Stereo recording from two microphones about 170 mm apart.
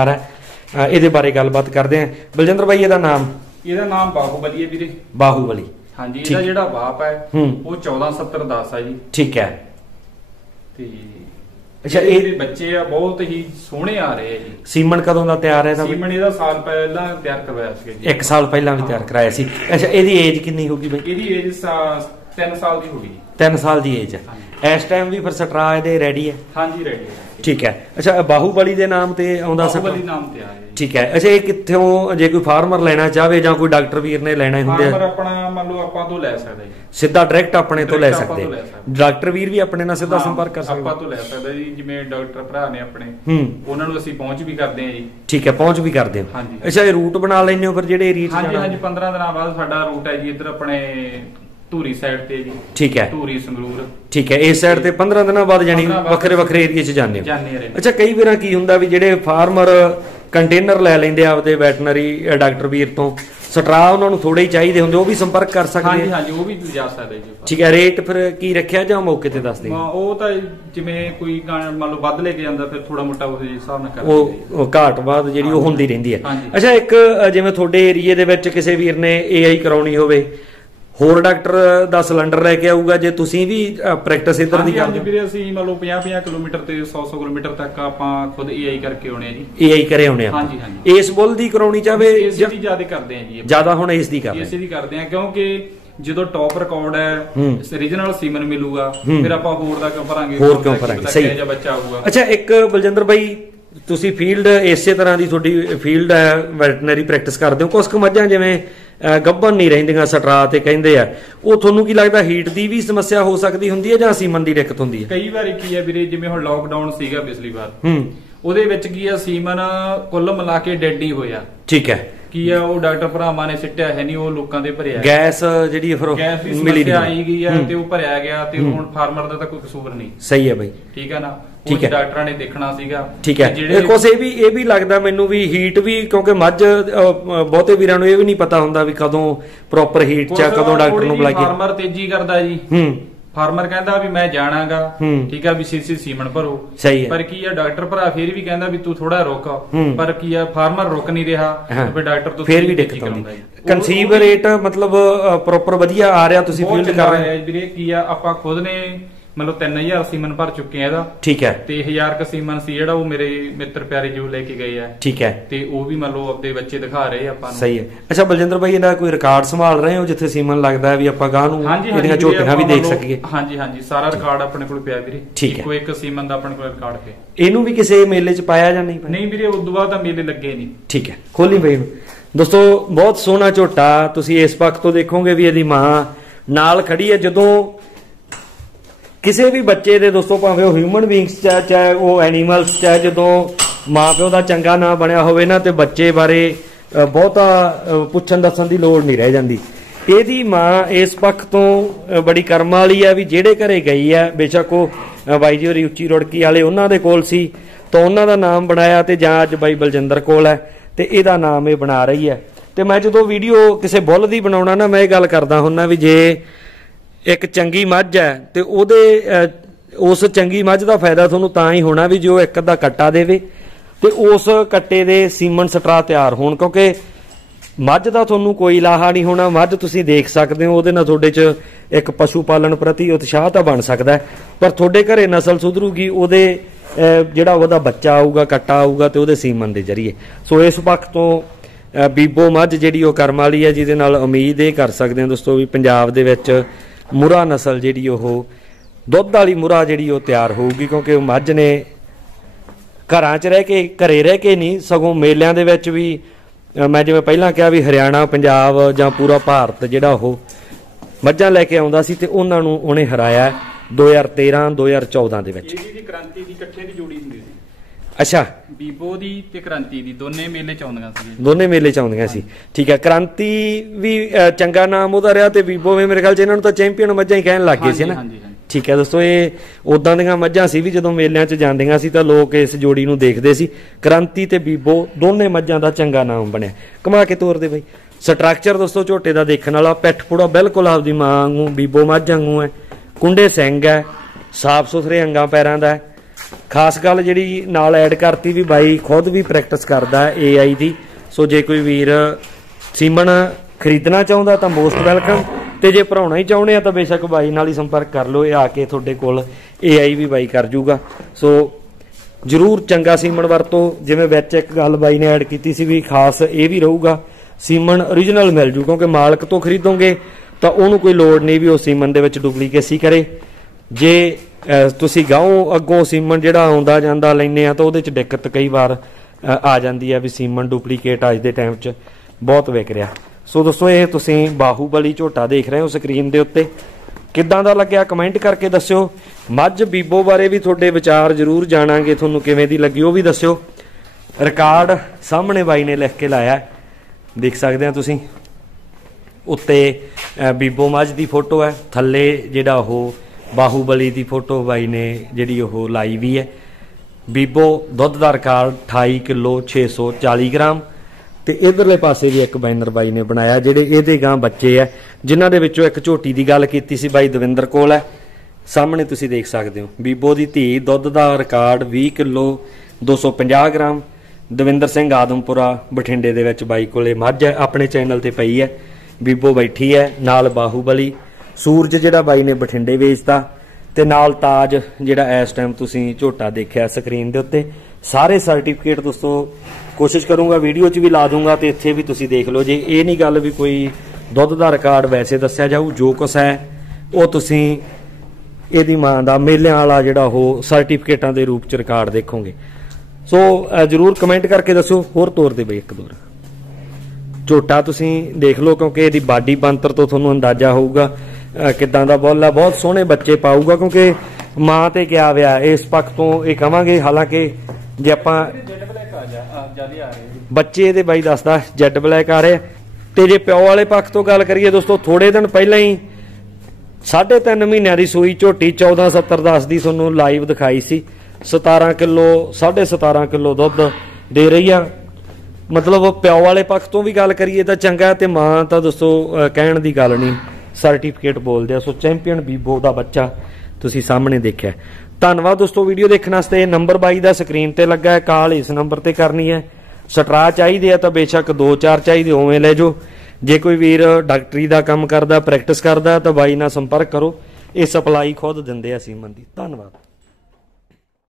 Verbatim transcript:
ਇਹਦੇ ਬਾਰੇ ਗੱਲਬਾਤ ਕਰਦੇ ਆ। ਬਲਜਿੰਦਰ ਬਾਈ ਇਹਦਾ ਨਾਮ ਇਹਦਾ ਨਾਮ ਬਾਹੂਬਲੀ ਹੈ ਵੀਰੇ। ਬਾਹੂਬਲੀ ਹਾਂਜੀ। ਇਹਦਾ ਜਿਹੜਾ ਬਾਪ ਹੈ ਉਹ ਚੌਦਾਂ ਸੱਤਰ ਦਸ ਹੈ ਜੀ। ਠੀਕ ਹੈ। ਤੇ ਅੱਛਾ ਇਹਦੇ ਬੱਚੇ ਆ ਬਹੁਤ ਹੀ ਸੋਹਣੇ ਆ ਰਹੇ ਆ ਜੀ। ਸੀਮਨ ਕਦੋਂ ਦਾ ਤਿਆਰ ਹੈ? ਸੀਮਨ ਇਹਦਾ ਸਾਲ ਪਹਿਲਾਂ ਤਿਆਰ ਕਰਵਾਇਆ ਸੀ ਜੀ। ਇੱਕ ਸਾਲ ਪਹਿਲਾਂ ਵੀ ਤਿਆਰ ਕਰਾਇਆ ਸੀ। ਅੱਛਾ ਇਹਦੀ ਏਜ ਕਿੰਨੀ ਹੋਗੀ ਬਾਈ? ਇਹਦੀ ਏਜ ਤਿੰਨ ਸਾਲ ਦੀ ਹੋਗੀ। ਤਿੰਨ ਸਾਲ ਦੀ ਏਜ ਹੈ ਇਸ ਟਾਈਮ ਵੀ। ਫਿਰ ਸਟਰਾ ਇਹਦੇ ਰੈਡੀ ਹੈ? ਹਾਂਜੀ ਰੈਡੀ ਹੈ। ਠੀਕ ਹੈ। ਅੱਛਾ ਬਾਹੂਬਲੀ ਦੇ ਨਾਮ ਤੇ ਆਉਂਦਾ? ਬਾਹੂਬਲੀ ਨਾਮ ਤੇ ਆ। ਠੀਕ ਹੈ। ਅੱਛਾ ਇਹ ਕਿੱਥੋਂ ਜੇ ਕੋਈ ਫਾਰਮਰ ਲੈਣਾ ਚਾਹਵੇ ਜਾਂ ਕੋਈ ਡਾਕਟਰ ਵੀਰ ਨੇ ਲੈਣਾ ਹੁੰਦੇ ਆ? ਆਪਣਾ ਮੰਨ ਲਓ ਆਪਾਂ ਤੋਂ ਲੈ ਸਕਦਾ ਜੀ। ਸਿੱਧਾ ਡਾਇਰੈਕਟ ਆਪਣੇ ਤੋਂ ਲੈ ਸਕਦੇ। ਡਾਕਟਰ ਵੀਰ ਵੀ ਆਪਣੇ ਨਾਲ ਸਿੱਧਾ ਸੰਪਰਕ ਕਰ ਸਕਦੇ? ਆਪਾਂ ਤੋਂ ਲੈ ਸਕਦਾ ਜੀ। ਜਿਵੇਂ ਡਾਕਟਰ ਭਰਾ ਨੇ ਆਪਣੇ ਉਹਨਾਂ ਨੂੰ ਅਸੀਂ ਪਹੁੰਚ ਵੀ ਕਰਦੇ ਹਾਂ ਜੀ। ਠੀਕ ਹੈ। ਪਹੁੰਚ ਵੀ ਕਰਦੇ ਹੋ। ਅੱਛਾ ਇਹ ਰੂਟ ਬਣਾ ਲੈਂਦੇ ਹੋ ਫਿਰ ਜਿਹੜੇ ਏਰੀਆ ਚ? ਹਾਂਜੀ ਹਾਂਜੀ। ਪੰਦਰਾਂ ਦਿਨਾਂ ਬਾਅਦ ਸਾਡਾ ਰੂਟ ਹੈ ਜੀ ਇੱਧਰ ਆਪਣੇ ਧੂਰੀ ਸਾਈਡ ਤੇ ਜੀ। ਠੀਕ ਹੈ। ਧੂਰੀ ਸੰਗਰੂਰ। ਠੀਕ ਹੈ। ਇਸ ਸਾਈਡ ਤੇ ਪੰਦਰਾਂ ਦਿਨਾਂ ਬਾਅਦ ਜਾਨੀ ਵੱਖਰੇ ਵੱਖਰੇ ਏਰੀਆ ਚ ਜਾਂਦੇ ਹੋ? ਅੱਛਾ ਕਈ ਵਾਰ ਕੀ ਹੁੰਦਾ ਵੀ ਜਿਹੜੇ ਫਾਰਮਰ ਕੰਟੇਨਰ ਲੈ ਲੈਂਦੇ ਆ ਆਪਦੇ ਵੈਟਨਰੀ ਡਾਕਟਰ ਵੀਰ ਤੋਂ, ਸਟਰਾ ਉਹਨਾਂ ਨੂੰ ਥੋੜੇ ਹੀ ਚਾਹੀਦੇ ਹੁੰਦੇ, ਉਹ ਵੀ ਸੰਪਰਕ ਕਰ ਸਕਦੇ? ਹਾਂਜੀ ਹਾਂਜੀ ਉਹ ਵੀ ਜਾ ਸਕਦੇ ਜੀ। ਠੀਕ ਹੈ। ਰੇਟ ਫਿਰ ਕੀ ਰੱਖਿਆ ਜਾਂ ਮੌਕੇ ਤੇ ਦੱਸ ਦੇ? ਉਹ ਤਾਂ ਜਿਵੇਂ ਕੋਈ ਮੰਨ ਲਓ ਵੱਧ ਲੈ ਕੇ ਜਾਂਦਾ ਫਿਰ ਥੋੜਾ ਮੋਟਾ ਉਸ ਹਿਸਾਬ ਨਾਲ ਕਰਦੇ ਉਹ ਘਾਟ ਬਾਅਦ ਜਿਹੜੀ ਉਹ ਹੁੰਦੀ ਰਹਿੰਦੀ ਹੈ। ਅੱਛਾ ਇੱਕ ਜਿਵੇਂ ਤੁਹਾਡੇ ਏਰੀਏ ਦੇ ਵਿੱਚ ਕਿਸੇ ਵੀਰ ਨੇ ਏ ਆਈ ਕਰਾਉਣੀ ਹੋਵੇ, ਹੋਰ ਡਾਕਟਰ ਦਾ ਸਿਲੰਡਰ ਲੈ ਕੇ ਆਊਗਾ? ਜੇ ਤੁਸੀਂ ਵੀ ਪ੍ਰੈਕਟਿਸ ਇੱਧਰ ਦੀ ਕਰਦੇ ਹੋ? ਵੀਰੇ ਅਸੀਂ ਮੰਨ ਲਓ ਪੰਜਾਹ ਪੰਜਾਹ ਕਿਲੋਮੀਟਰ ਤੇ ਸੌ ਸੌ ਕਿਲੋਮੀਟਰ ਤੱਕ ਆਪਾਂ ਖੁਦ ਏ ਆਈ ਕਰਕੇ ਆਉਣੇ ਆ ਜੀ। ਏ ਆਈ ਕਰੇ ਆਉਣੇ ਆ? ਹਾਂਜੀ ਹਾਂਜੀ। ਇਸ ਬੁੱਲ ਦੀ ਕਰਾਉਣੀ ਚਾਹਵੇ? ਇਸ ਦੀ ਜ਼ਿਆਦਾ ਕਰਦੇ ਆ ਜੀ। ਜ਼ਿਆਦਾ ਹੁਣ ਇਸ ਦੀ ਕਰਦੇ? ਇਸ ਦੀ ਕਰਦੇ ਆ ਕਿਉਂਕਿ ਜਦੋਂ ਟੌਪ ਰਿਕਾਰਡ ਹੈ ਰੀਜਨਲ ਸੀਮਨ ਮਿਲੂਗਾ ਫਿਰ ਆਪਾਂ ਹੋਰ ਦਾ ਕਿਉਂ ਭਰਾਂਗੇ? ਹੋਰ ਕਿਉਂ ਭਰਾਂਗੇ? ਸਹੀ ਜਿਹਾ ਬੱਚਾ ਆਊਗਾ। ਅੱਛਾ ਇੱਕ ਬਲਜਿੰਦਰ ਬਾਈ ਤੁਸੀਂ ਫੀਲਡ ਇਸੇ ਤਰ੍ਹਾਂ ਦੀ ਤੁਹਾਡੀ ਫੀਲਡ ਹੈ, ਵੈਟਰਨਰੀ ਪ੍ਰੈਕਟਿਸ ਕਰਦੇ ਹੋ, ਕੁਛ ਕੁ ਮੱਝਾਂ ਜਿਵੇਂ ਗੱਭਣ ਨਹੀਂ ਰਹਿੰਦੀਆਂ ਸਟਰਾ ਤੇ ਕਹਿੰਦੇ ਆ, ਉਹ ਤੁਹਾਨੂੰ ਕੀ ਲੱਗਦਾ ਹੀਟ ਦੀ ਵੀ ਸਮੱਸਿਆ ਹੋ ਸਕਦੀ ਹੁੰਦੀ ਹੈ ਜਾਂ ਸੀਮਨ ਦੀ ਦਿੱਕਤ ਹੁੰਦੀ ਹੈ? ਕਈ ਵਾਰੀ ਕੀ ਹੈ ਵੀਰੇ ਜਿਵੇਂ ਹੁਣ ਲਾਕਡਾਊਨ ਸੀਗਾ ਪਿਛਲੀ ਵਾਰ, ਉਹਦੇ ਵਿੱਚ ਕੀ ਆ ਸੀਮਨ ਕੁੱਲ ਮਿਲਾ ਕੇ ਡੈਡ ਹੀ ਹੋਇਆ। ਠੀਕ ਹੈ। ਕੀ ਆ ਉਹ ਡਾਕਟਰ ਭਰਾਵਾਂ ਨੇ ਸਿੱਟਿਆ ਹੈ ਨਹੀਂ, ਉਹ ਲੋਕਾਂ ਦੇ ਭਰਿਆ ਗੈਸ ਜਿਹੜੀ ਫਿਰ ਮਿਲੀ ਨਹੀਂ ਆਈ ਗਈ ਆ ਤੇ ਉਹ ਭਰਿਆ ਗਿਆ ਤੇ ਹੁਣ ਫਾਰਮਰ ਦਾ ਤਾਂ ਕੋਈ ਕਸੂਰ ਨਹੀਂ। ਸਹੀ ਹੈ ਬਾਈ। ਠੀਕ ਹੈ ਨਾ। ਠੀਕ ਹੈ। ਡਾਕਟਰਾਂ ਨੇ ਦੇਖਣਾ ਸੀਗਾ। ਠੀਕ ਹੈ। ਕੁਛ ਇਹ ਵੀ ਇਹ ਵੀ ਲੱਗਦਾ ਮੈਨੂੰ ਵੀ ਹੀਟ ਵੀ, ਕਿਉਂਕਿ ਮੱਝ ਬਹੁਤੇ ਵੀਰਾਂ ਨੂੰ ਇਹ ਵੀ ਨਹੀਂ ਪਤਾ ਹੁੰਦਾ ਵੀ ਕਦੋਂ ਪ੍ਰੋਪਰ ਹੀਟ ਚ ਕਦੋਂ ਡਾਕਟਰ ਨੂੰ ਬੁਲਾਈਏ। ਫਾਰਮਰ ਤੇਜ਼ੀ ਕਰਦਾ ਜੀ। ਹੂੰ। ਫਾਰਮਰ ਕਹਿੰਦਾ ਵੀ ਮੈਂ ਜਾਣਾਗਾ, ਠੀਕ ਆ ਵੀ ਸੀਸੀ ਸੀਮਨ ਭਰੋ। ਸਹੀ ਹੈ। ਪਰ ਕੀ ਆ ਡਾਕਟਰ ਭਰਾ ਫੇਰ ਵੀ ਕਹਿੰਦਾ ਵੀ ਤੂੰ ਥੋੜਾ ਰੁਕ, ਪਰ ਕੀ ਆ ਫਾਰਮਰ ਰੁਕ ਨਹੀਂ ਰਿਹਾ ਫਿਰ ਡਾਕਟਰ ਤੋਂ ਫੇਰ ਵੀ ਦਿੱਕਤ ਆਉਂਦੀ। ਕੰਸੀਵ ਰੇਟ ਮਤਲਬ ਪ੍ਰੋਪਰ ਵਧੀਆ ਆ ਰਿਹਾ? ਤੁਸੀਂ ਫੀਲਡ ਕਰ ਰਹੇ ਹੋ ਵੀਰੇ? ਕੀ ਆ ਆਪਾਂ ਖੁਦ ਨੇ ਮਤਲਬ ਤਿੰਨ ਹਜ਼ਾਰ ਸੀਮਨ ਭਰ ਚੁੱਕੇ ਆ ਇਹਦਾ। ਠੀਕ ਹੈ। ਤੇ ਹਜ਼ਾਰ ਕ ਸੀਮਨ ਸੀ ਜਿਹੜਾ ਉਹ ਮੇਰੇ ਮਿੱਤਰ ਪਿਆਰੇ ਜੋ ਲੈ ਕੇ ਗਏ ਆ। ਠੀਕ ਹੈ। ਤੇ ਉਹ ਵੀ ਮੰਨ ਲਓ ਆਪਦੇ ਬੱਚੇ ਦਿਖਾ ਰਹੇ ਆਪਾਂ ਨੂੰ। ਸਹੀ ਹੈ। ਅੱਛਾ ਬਲਜਿੰਦਰ ਬਾਈ ਇਹਦਾ ਕੋਈ ਰਿਕਾਰਡ ਸੰਭਾਲ ਰਹੇ ਹੋ ਜਿੱਥੇ ਸੀਮਨ ਲੱਗਦਾ ਵੀ ਆਪਾਂ ਗਾਹ ਨੂੰ ਇਹਦੀਆਂ ਝੋਟੀਆਂ ਵੀ ਦੇਖ ਸਕੀਏ? ਹਾਂਜੀ ਹਾਂਜੀ ਸਾਰਾ ਰਿਕਾਰਡ ਆਪਣੇ ਕੋਲ ਪਿਆ ਵੀਰੇ। ਠੀਕ ਹੈ। ਕੋਈ ਇੱਕ ਸੀਮਨ ਦਾ ਆਪਣੇ ਕੋਲ ਰਿਕਾਰਡ ਪਿਆ। ਇਹਨੂੰ ਵੀ ਕਿਸੇ ਮੇਲੇ ਚ ਪਾਇਆ ਜਾਂ ਨਹੀਂ? ਨਹੀਂ ਵੀਰੇ ਉਦੋਂ ਬਾਅਦ ਤਾਂ ਮੇਲੇ ਲੱਗੇ ਨਹੀਂ। ਠੀਕ ਹੈ। ਖੋਲੀ ਬਾਈ ਨੂੰ। ਦੋਸਤੋ ਬਹੁਤ ਸੋਹਣਾ ਝੋਟਾ ਤੁਸੀਂ ਇਸ ਪੱਖ ਤੋਂ ਦੇਖੋਗੇ ਵੀ ਇਹਦੀ ਮਾਂ ਨਾਲ ਖੜੀ ਹੈ। ਜਦੋਂ ਕਿਸੇ ਵੀ ਬੱਚੇ ਦੇ ਦੋਸਤੋ ਭਾਵੇਂ ਉਹ ਹਿਊਮਨ ਬੀਇੰਗਸ ਚ ਚਾਹੇ ਉਹ ਐਨੀਮਲਸ ਚ, ਜਦੋਂ ਮਾਂ ਪਿਓ ਦਾ ਚੰਗਾ ਨਾ ਬਣਿਆ ਹੋਵੇ ਨਾ ਤੇ ਬੱਚੇ ਬਾਰੇ ਬਹੁਤਾ ਪੁੱਛਣ ਦੱਸਣ ਦੀ ਲੋੜ ਨਹੀਂ ਰਹਿ ਜਾਂਦੀ। ਇਹਦੀ ਮਾਂ ਇਸ ਪੱਖ ਤੋਂ ਬੜੀ ਕਰਮ ਵਾਲੀ ਆ ਵੀ ਜਿਹੜੇ ਘਰੇ ਗਈ ਆ, ਬੇਸ਼ੱਕ ਉਹ ਬਾਈ ਜੀ ਹੋਰੀ ਉੱਚੀ ਰੁੜਕੀ ਵਾਲੇ ਉਹਨਾਂ ਦੇ ਕੋਲ ਸੀ ਤਾਂ ਉਹਨਾਂ ਦਾ ਨਾਮ ਬਣਾਇਆ ਤੇ ਜਾਂ ਅੱਜ ਬਾਈ ਬਲਜਿੰਦਰ ਕੋਲ ਹੈ ਤੇ ਇਹਦਾ ਨਾਮ ਇਹ ਬਣਾ ਰਹੀ ਹੈ। ਤੇ ਮੈਂ ਜਦੋਂ ਵੀਡੀਓ ਕਿਸੇ ਬੁੱਲ ਦੀ ਬਣਾਉਣਾ ਨਾ ਮੈਂ ਇਹ ਗੱਲ ਕਰਦਾ ਹੁੰਦਾ ਵੀ ਜੇ ਇੱਕ ਚੰਗੀ ਮੱਝ ਹੈ ਤੇ ਉਹਦੇ ਉਸ ਚੰਗੀ ਮੱਝ ਦਾ ਫਾਇਦਾ ਤੁਹਾਨੂੰ ਤਾਂ ਹੀ ਹੋਣਾ ਵੀ ਜੋ ਇੱਕ ਅੱਧਾ ਕੱਟਾ ਦੇਵੇ ਤੇ ਉਸ ਕੱਟੇ ਦੇ ਸੀਮਨ ਸਟਰਾ ਤਿਆਰ ਹੋਣ, ਕਿਉਂਕਿ ਮੱਝ ਦਾ ਤੁਹਾਨੂੰ ਕੋਈ ਲਾਹਾ ਨਹੀਂ ਹੋਣਾ। ਮੱਝ ਤੁਸੀਂ ਦੇਖ ਸਕਦੇ ਹੋ, ਉਹਦੇ ਨਾਲ ਤੁਹਾਡੇ 'ਚ ਇੱਕ ਪਸ਼ੂ ਪਾਲਣ ਪ੍ਰਤੀ ਉਤਸ਼ਾਹ ਤਾਂ ਬਣ ਸਕਦਾ, ਪਰ ਤੁਹਾਡੇ ਘਰੇ ਨਸਲ ਸੁਧਰੂਗੀ ਉਹਦੇ ਜਿਹੜਾ ਉਹਦਾ ਬੱਚਾ ਆਊਗਾ, ਕੱਟਾ ਆਊਗਾ ਤੇ ਉਹਦੇ ਸੀਮਨ ਦੇ ਜ਼ਰੀਏ। ਸੋ ਇਸ ਪੱਖ ਤੋਂ ਬੀਬੋ ਮੱਝ ਜਿਹੜੀ ਉਹ ਕਰਮ ਵਾਲੀ ਹੈ, ਜਿਹਦੇ ਨਾਲ ਉਮੀਦ ਇਹ ਕਰ ਸਕਦੇ ਹਾਂ ਦੋਸਤੋ ਵੀ ਪੰਜਾਬ ਦੇ ਵਿੱਚ मुरा नस्ल जिहड़ी ओह दुध वाली मुरा जिहड़ी ओह तैयार होगी, क्योंकि मझ ने घरां च रह के घरे रह के नहीं सगों मेलिਆਂ ਦੇ ਵਿੱਚ भी मैं जिवें ਪਹਿਲਾਂ ਕਿਹਾ भी हरियाणा पंजाब ਜਾਂ पूरा भारत ਜਿਹੜਾ ਉਹ ਮੱਝਾਂ ਲੈ ਕੇ ਆਉਂਦਾ ਸੀ ਤੇ ਉਹਨਾਂ ਨੂੰ ਉਹਨੇ ਹਰਾਇਆ दो हज़ार तेरह दो हज़ार चौदह ਦੇ ਵਿੱਚ। ਇਹਦੀ ਕ੍ਰਾਂਤੀ ਦੀ ਇਕੱਠੇ ਦੀ ਜੋੜੀ ਹੁੰਦੀ ਸੀ। अच्छा बीबो दी ते क्रांति दी दोने मेले च आउंदियां सी, दोने मेले च आउंदियां सी। ठीक है, क्रांति भी चंगा नाम ओहदा रहा ते बीबो में मेरे ख्याल च इन्हां नूं तां चैंपीयन मੱਝਾਂ ही कहण लग गए सी ना। ठीक है दोस्तों, ये उदां दीयां मੱਝਾਂ सी भी जदों मेलिਆਂ च ਜਾਂਦੀਆਂ ਸੀ ਤਾਂ लोग इस जोड़ी नूं देखदे सी। क्रांति ते बीबो दोने मੱਝਾਂ दा चंगा नाम बनिया। कमा के तौर दे बई स्ट्रक्चर दोस्तों झोटे दा देखण वाला, पिठ पूरा बिल्कुल आपदी मां वांगू बीबो मੱਝ वांगू है, कुंडे सिंग है, साफ सुथरे अंगां पैरां दा है। खास गल जी नाल ऐड करती भी बाई खुद भी प्रैक्टिस करता है ए आई की। सो जे कोई वीर सीमन खरीदना चाहता तो मोस्ट वैलकम, तो जे भराउना ही चाहते तो बेशक बाई नाल ही संपर्क कर लो, ये आके थोड़े कोल ए आई भी बाई कर जूगा। सो जरूर चंगा सीमन वरतो। जिवें विच एक गल बाई ने ऐड की सी भी खास ये भी रहूगा सीमन ओरिजिनल मिल जू, क्योंकि मालक तो खरीदोगे तो उन्होंने कोई लोड़ नहीं भी वो सीमन दे विच डुप्लीकेसी करे। जे तुसी गाँव अगों सीमन जिहड़ा आउंदा जांदा लैने आ तो उहदे च दिक्कत कई बार आ जाती है भी सीमन डुप्लीकेट अज दे टाइम च बहुत विक रहा। सो दोस्तों ये तुसी बाहूबली झोटा देख रहे हो स्क्रीन दे उत्ते, किदां दा लग्गिया कमेंट करके दस्सिओ। मੱਝ बीबो बारे भी तुहाडे विचार जरूर जाणांगे, तुहानूं किवें दी लगी वो भी दस्सिओ। रिकार्ड सामने बाई ने लिख के लाया, देख सकदे हो तुसी उत्ते बीबो मੱਝ दी फोटो है, थल्ले जिहड़ा ओह बाहूबली की फोटो बाई ने जी लाई भी है। बीबो दुध का रिकार्ड अठाई किलो छे सौ चाली ग्राम। तो इधरले पासे भी एक बैनर बाई ने बनाया जेडे ये गां बच्चे है, जिन्हों के विचों एक झोटी की गल की सी बाई दविंदर कोल है। सामने तुसी देख सकते हो बीबो की धी दुध का रिकार्ड बीस किलो दो सौ पचास ग्राम। दविंदर सिंह आदमपुरा बठिंडे दे विच बाई कोले मੱਝ है, अपने चैनल पर पई है। बीबो बैठी है नाल बाहूबली, सूरज जिहड़ा बाई ने बठिंडे वेचता ते नाल ताज जिहड़ा इस टाइम तुसी झोटा देखिया स्क्रीन दे उत्ते। सारे सर्टिफिकेट दोस्तों कोशिश करूँगा वीडियो च भी ला दूंगा तो इत्थे भी तुसी देख लो। जे ये नहीं गल भी कोई दुध का रिकार्ड वैसे दस्सिया जाऊ, जो कुछ है वो तुसी इहदी मां दा मेलिਆਂ वाला जिहड़ा वो सर्टिफिकेटां दे रूप च रिकार्ड देखोगे। सो जरूर कमेंट करके दसो। होर तौर दे बई एक दौर झोटा तुसी देख लो, क्योंकि इहदी बाडी बनतर तो तुहानूं अंदाजा होऊगा किदां दा बुल है, बहुत सोहने बच्चे पाऊगा। क्योंकि मां ते क्या विया इस पक्ष तो ये कहांगे, हालांकि जे आपां बच्चे दे बाई दसदा जैड ब्लैक आ रहे ते जे प्यो वाले पक्ष तो गल करिए दोस्तों, थोड़े दिन पहले ही साढ़े तीन महीनों की सूई झोटी चौदह सत्तर दस की तुहानूं लाइव दिखाई सी। सतारह किलो साढ़े सतारह किलो दुध दे रही है। मतलब प्यो वाले पक्ष तो भी गल करिए तो चंगा, तो मां तो दोस्तों कहण दी गल नहीं, सर्टिफिकेट बोलते हैं। सो चैंपीयन बीबो का बच्चा तुसी सामने देखा। धन्यवाद दोस्तों वीडियो देखने वास्ते। नंबर बाई का स्क्रीन ते लगा है, कॉल इस नंबर ते करनी है। स्ट्रा चाहिए है तो बेशक दो चार चाहिए उवें ले जाओ। जे कोई वीर डॉक्टरी का काम करता प्रैक्टिस करता तो बाई नाल संपर्क करो, ये सप्लाई खुद दिंदे आ सीमन दी। धन्यवाद।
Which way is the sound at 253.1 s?
5° right (ahead or behind).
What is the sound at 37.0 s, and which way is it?
Speech, centre (ahead or behind).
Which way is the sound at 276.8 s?
Centre (ahead or behind).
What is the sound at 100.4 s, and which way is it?
A man's voice, centre (ahead or behind).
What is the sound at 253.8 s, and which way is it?
A man's voice, centre (ahead or behind).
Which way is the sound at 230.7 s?
5° left (ahead or behind).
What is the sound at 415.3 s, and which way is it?
Speech, 15° left (ahead or behind).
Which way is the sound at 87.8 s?
Centre (ahead or behind).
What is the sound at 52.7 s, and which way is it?
A man's voice, centre (ahead or behind).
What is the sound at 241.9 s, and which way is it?
A man's voice, centre (ahead or behind).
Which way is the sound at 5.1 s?
Centre (ahead or behind).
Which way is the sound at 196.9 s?
15° left (ahead or behind).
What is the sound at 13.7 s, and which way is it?
A man's voice, centre (ahead or behind).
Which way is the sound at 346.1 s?
5° right (ahead or behind).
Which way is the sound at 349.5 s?
Centre (ahead or behind).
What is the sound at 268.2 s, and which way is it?
Speech, centre (ahead or behind).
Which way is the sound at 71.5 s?
Centre (ahead or behind).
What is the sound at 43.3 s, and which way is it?
Speech, centre (ahead or behind).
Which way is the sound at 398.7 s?
20° left (ahead or behind).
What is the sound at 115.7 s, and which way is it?
A man's voice, 5° left (ahead or behind).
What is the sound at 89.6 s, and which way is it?
A man's voice, centre (ahead or behind).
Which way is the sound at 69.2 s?
Centre (ahead or behind).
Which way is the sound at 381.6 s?
20° left (ahead or behind).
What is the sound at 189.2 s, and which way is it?
A man's voice, 15° left (ahead or behind).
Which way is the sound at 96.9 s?
Centre (ahead or behind).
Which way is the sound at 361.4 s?
20° left (ahead or behind).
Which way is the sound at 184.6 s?
5° left (ahead or behind).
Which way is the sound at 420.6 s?
Centre (ahead or behind).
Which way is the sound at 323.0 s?
Centre (ahead or behind).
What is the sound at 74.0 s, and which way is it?
A man's voice, centre (ahead or behind).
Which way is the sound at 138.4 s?
Centre (ahead or behind).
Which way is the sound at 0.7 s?
Centre (ahead or behind).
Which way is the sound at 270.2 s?
Centre (ahead or behind).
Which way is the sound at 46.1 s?
Centre (ahead or behind).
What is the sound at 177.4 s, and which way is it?
A man's voice, 5° right (ahead or behind).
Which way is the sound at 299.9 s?
10° left (ahead or behind).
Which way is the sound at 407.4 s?
5° left (ahead or behind).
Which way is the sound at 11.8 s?
Centre (ahead or behind).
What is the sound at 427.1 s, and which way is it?
A man's voice, 5° left (ahead or behind).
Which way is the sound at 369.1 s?
Centre (ahead or behind).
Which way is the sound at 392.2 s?
5° left (ahead or behind).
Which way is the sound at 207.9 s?
5° left (ahead or behind).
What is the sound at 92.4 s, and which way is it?
A man's voice, 5° right (ahead or behind).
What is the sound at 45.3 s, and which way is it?
Speech, centre (ahead or behind).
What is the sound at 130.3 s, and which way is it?
A man's voice, centre (ahead or behind).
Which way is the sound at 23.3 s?
Centre (ahead or behind).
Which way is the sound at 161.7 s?
5° left (ahead or behind).